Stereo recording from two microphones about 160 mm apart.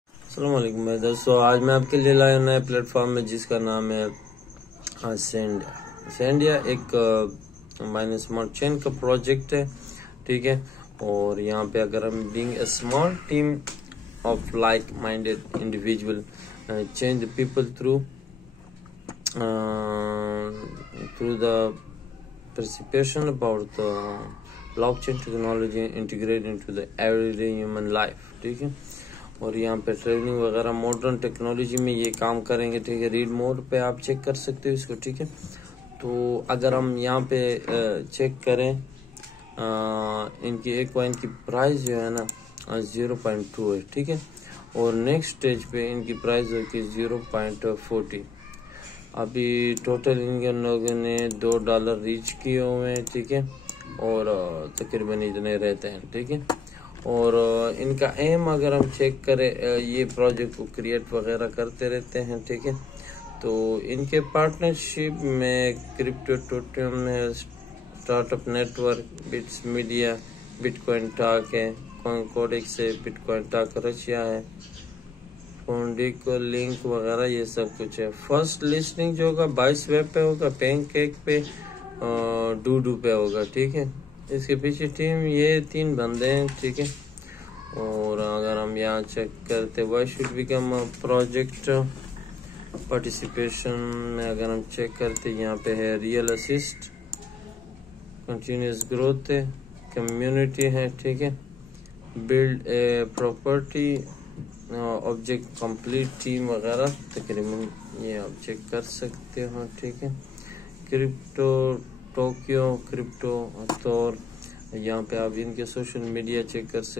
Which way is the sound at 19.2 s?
20° right (ahead or behind).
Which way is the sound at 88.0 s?
15° right (ahead or behind).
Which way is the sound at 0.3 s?
15° right (ahead or behind).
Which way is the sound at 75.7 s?
15° right (ahead or behind).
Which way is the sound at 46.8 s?
15° right (ahead or behind).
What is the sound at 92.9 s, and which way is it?
Speech, 15° right (ahead or behind).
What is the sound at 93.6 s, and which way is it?
Speech, 20° right (ahead or behind).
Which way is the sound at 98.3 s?
15° right (ahead or behind).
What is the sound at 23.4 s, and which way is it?
Speech, 15° right (ahead or behind).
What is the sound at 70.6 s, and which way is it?
Speech, 15° right (ahead or behind).